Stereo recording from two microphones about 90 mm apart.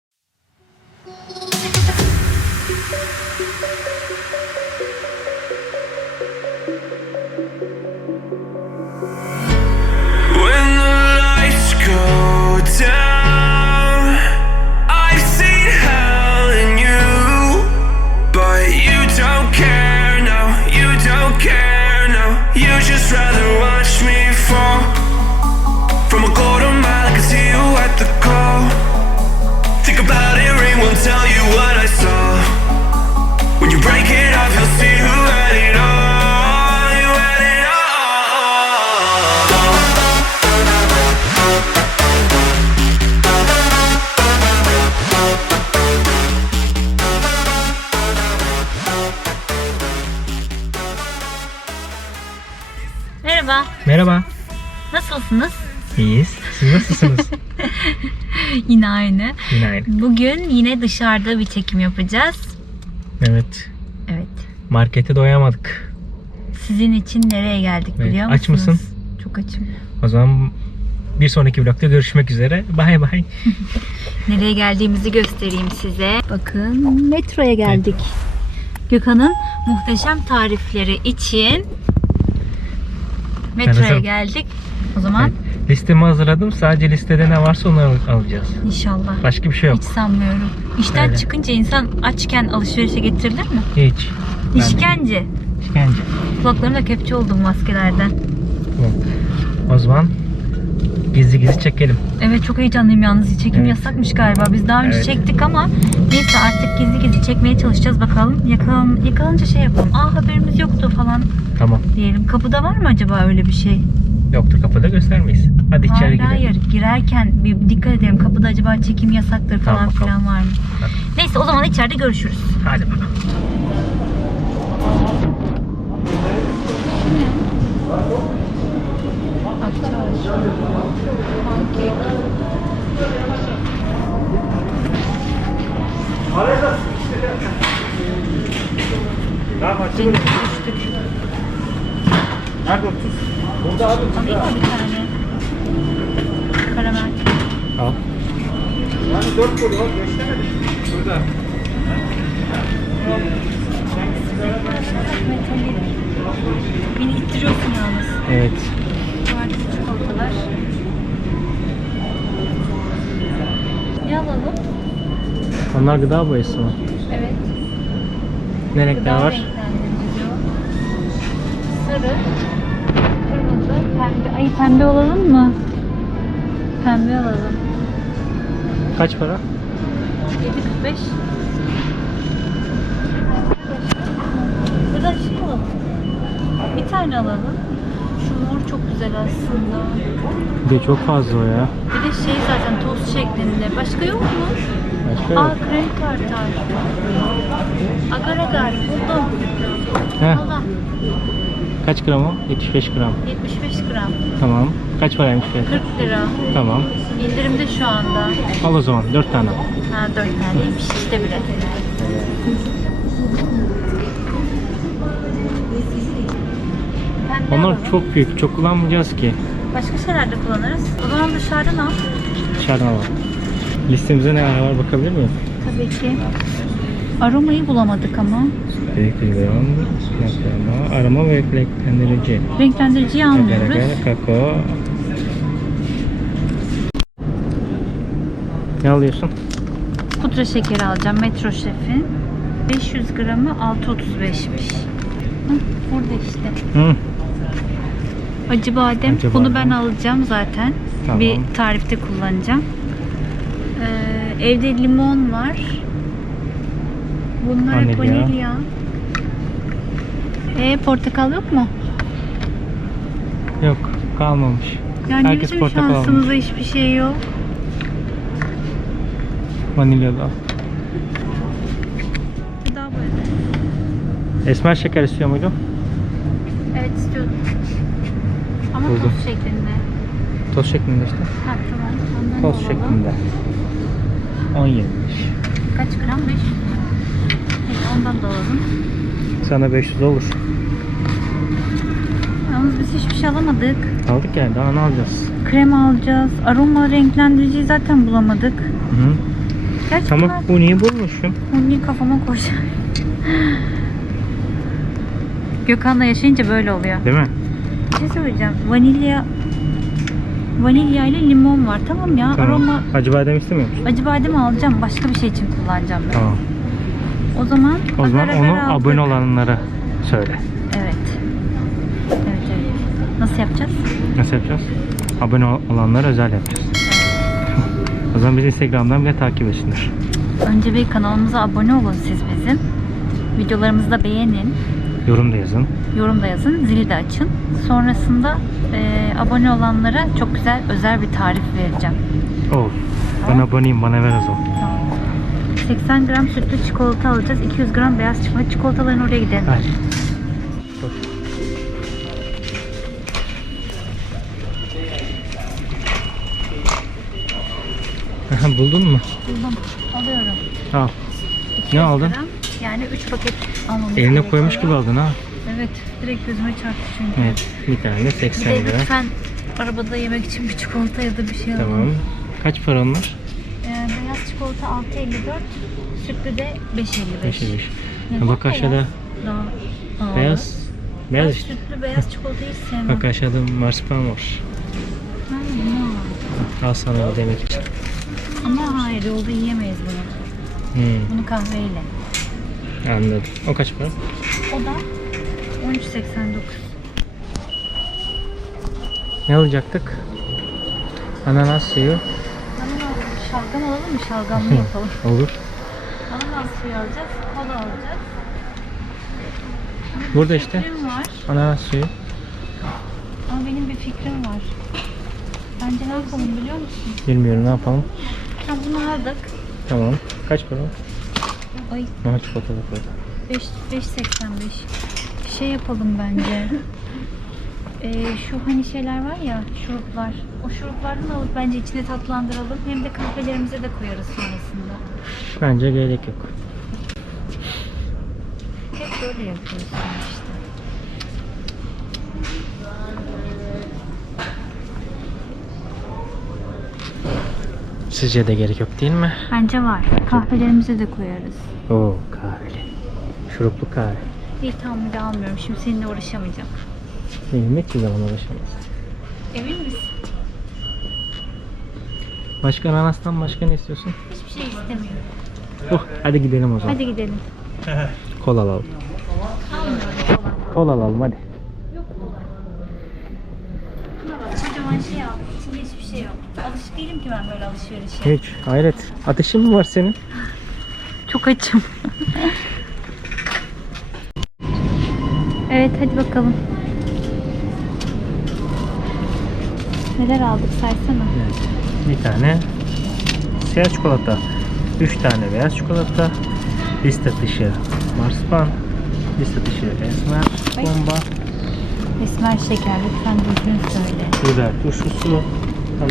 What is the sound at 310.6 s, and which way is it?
Speech, 5° left (ahead or behind).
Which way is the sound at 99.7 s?
10° left (ahead or behind).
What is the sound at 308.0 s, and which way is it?
Speech, 20° left (ahead or behind).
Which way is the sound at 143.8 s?
15° left (ahead or behind).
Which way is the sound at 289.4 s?
30° left (ahead or behind).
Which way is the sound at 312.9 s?
25° left (ahead or behind).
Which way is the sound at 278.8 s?
10° left (ahead or behind).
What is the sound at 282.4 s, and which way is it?
Speech, 15° left (ahead or behind).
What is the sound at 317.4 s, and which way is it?
Speech, 15° left (ahead or behind).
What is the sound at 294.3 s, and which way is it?
Speech, 30° left (ahead or behind).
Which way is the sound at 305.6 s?
10° left (ahead or behind).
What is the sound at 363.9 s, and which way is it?
Speech, 30° left (ahead or behind).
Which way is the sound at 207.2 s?
10° left (ahead or behind).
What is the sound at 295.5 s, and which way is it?
Speech, 15° left (ahead or behind).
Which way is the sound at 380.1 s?
25° left (ahead or behind).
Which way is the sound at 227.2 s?
15° left (ahead or behind).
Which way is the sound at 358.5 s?
20° left (ahead or behind).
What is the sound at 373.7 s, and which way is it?
Speech, 15° left (ahead or behind).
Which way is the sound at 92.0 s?
5° left (ahead or behind).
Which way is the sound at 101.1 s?
10° left (ahead or behind).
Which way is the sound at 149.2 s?
20° left (ahead or behind).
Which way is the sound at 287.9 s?
10° left (ahead or behind).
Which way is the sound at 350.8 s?
Centre (ahead or behind).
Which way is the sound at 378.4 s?
25° left (ahead or behind).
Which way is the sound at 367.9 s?
20° left (ahead or behind).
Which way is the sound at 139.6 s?
20° left (ahead or behind).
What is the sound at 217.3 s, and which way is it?
Speech, 20° left (ahead or behind).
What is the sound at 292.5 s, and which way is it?
Speech, 15° left (ahead or behind).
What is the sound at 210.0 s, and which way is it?
Speech, 10° left (ahead or behind).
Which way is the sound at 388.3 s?
5° left (ahead or behind).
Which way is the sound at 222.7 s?
25° left (ahead or behind).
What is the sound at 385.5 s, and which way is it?
Vehicle, 25° left (ahead or behind).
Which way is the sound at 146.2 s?
15° left (ahead or behind).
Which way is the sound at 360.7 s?
30° left (ahead or behind).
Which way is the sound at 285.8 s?
10° left (ahead or behind).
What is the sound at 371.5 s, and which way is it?
Speech, 30° left (ahead or behind).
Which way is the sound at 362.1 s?
10° left (ahead or behind).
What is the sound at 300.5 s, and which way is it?
Speech, 35° left (ahead or behind).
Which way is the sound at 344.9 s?
20° left (ahead or behind).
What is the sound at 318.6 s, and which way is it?
Speech, 15° left (ahead or behind).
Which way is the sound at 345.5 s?
15° left (ahead or behind).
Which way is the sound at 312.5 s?
10° left (ahead or behind).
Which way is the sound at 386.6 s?
25° left (ahead or behind).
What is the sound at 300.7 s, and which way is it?
Speech, 5° left (ahead or behind).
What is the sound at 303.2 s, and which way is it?
Speech, 5° left (ahead or behind).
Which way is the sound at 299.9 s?
20° left (ahead or behind).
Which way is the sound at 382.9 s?
25° left (ahead or behind).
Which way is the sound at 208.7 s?
25° left (ahead or behind).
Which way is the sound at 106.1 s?
Centre (ahead or behind).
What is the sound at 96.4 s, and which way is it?
Speech, 5° left (ahead or behind).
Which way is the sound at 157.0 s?
15° left (ahead or behind).